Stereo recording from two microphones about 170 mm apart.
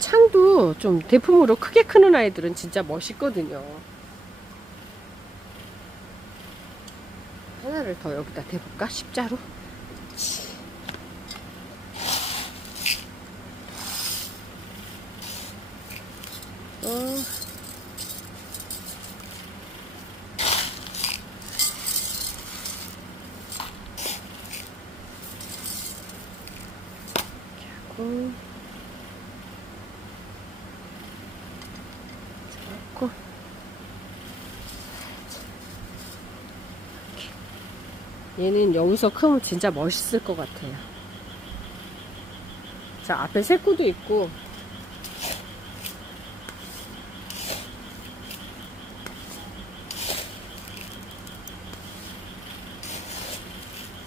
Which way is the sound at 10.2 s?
45° left (ahead or behind).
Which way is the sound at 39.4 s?
5° left (ahead or behind).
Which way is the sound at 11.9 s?
40° left (ahead or behind).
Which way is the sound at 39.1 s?
25° left (ahead or behind).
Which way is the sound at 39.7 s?
15° right (ahead or behind).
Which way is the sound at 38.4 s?
50° left (ahead or behind).